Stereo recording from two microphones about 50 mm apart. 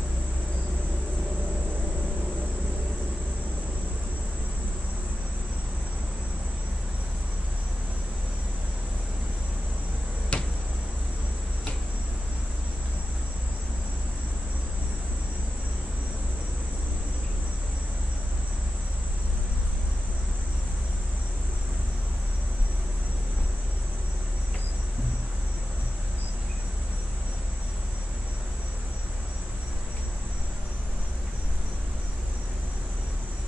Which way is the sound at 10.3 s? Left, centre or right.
Left.